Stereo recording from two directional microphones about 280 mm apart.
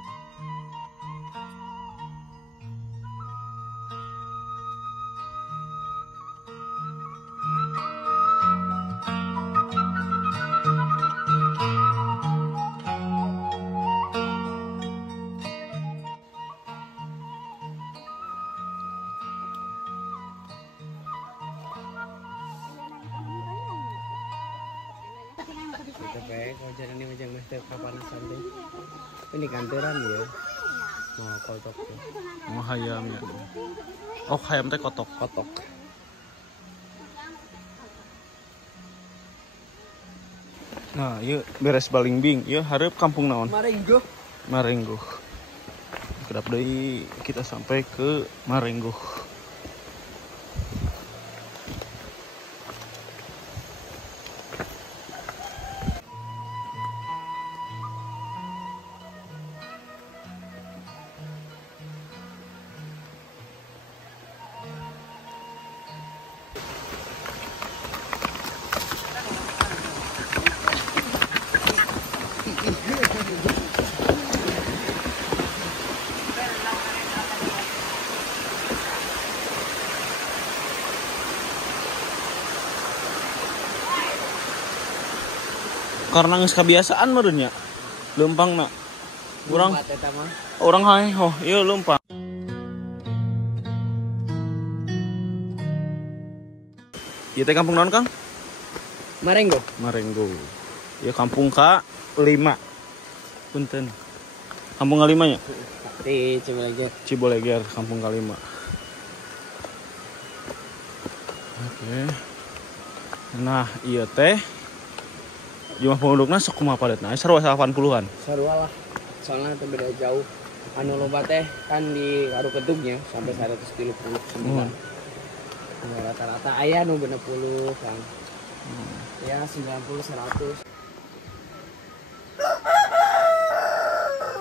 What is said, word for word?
Capek kalau jalan ini macam master kapanasan deh. Ini kantoran ya. Mau kotok tuh. Oh ayam ya. Oh ayam teh kotok kotok. Nah, yuk beres Balimbing. Yuk harap kampung naon. Marengguh. Marengguh. Kedap deui kita sampai ke Marengguh. Karena nggak kebiasaan merenya lempang nak orang orang hai oh iya lempang. Iya teh kampung naon Kang? Marengguh. Marengguh. Ya kampung ka lima. Punten. Kampung kalima nya? Di Ciboleger. Ciboleger kampung kalima. Oke. Nah iya teh jumlah penduduknya sok kumaha padatna? Sarua delapan puluhan. Sarua lah. Soalnya itu beda jauh. Anu loba teh kan di Warukedugnya sampai seratus tiga puluh sembilan. Hmm. Rata-rata aya nu bener puluh kan. Hmm. Ya sembilan puluh seratus.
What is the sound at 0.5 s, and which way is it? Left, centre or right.
Music, centre.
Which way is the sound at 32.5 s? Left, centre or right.
Centre.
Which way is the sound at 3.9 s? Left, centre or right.
Centre.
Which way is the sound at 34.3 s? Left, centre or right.
Centre.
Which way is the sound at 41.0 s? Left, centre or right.
Centre.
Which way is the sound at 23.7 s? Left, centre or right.
Centre.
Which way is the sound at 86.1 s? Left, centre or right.
Centre.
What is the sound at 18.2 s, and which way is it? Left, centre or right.
Music, centre.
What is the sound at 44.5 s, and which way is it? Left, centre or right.
Speech, centre.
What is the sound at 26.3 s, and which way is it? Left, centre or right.
Speech, left.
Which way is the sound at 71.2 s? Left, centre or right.
Centre.